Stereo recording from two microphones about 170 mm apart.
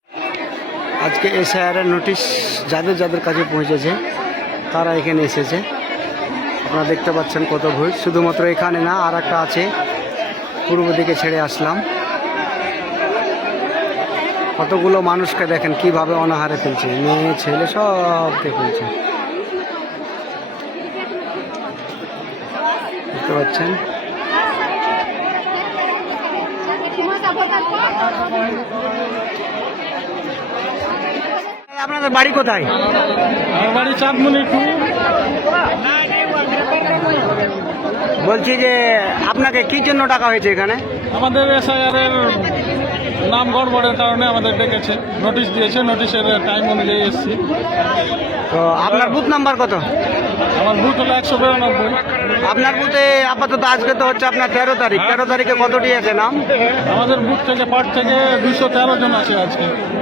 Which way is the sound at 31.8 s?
5° right (ahead or behind).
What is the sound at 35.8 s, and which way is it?
Chatter, 30° right (ahead or behind).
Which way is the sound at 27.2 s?
30° right (ahead or behind).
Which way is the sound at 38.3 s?
10° right (ahead or behind).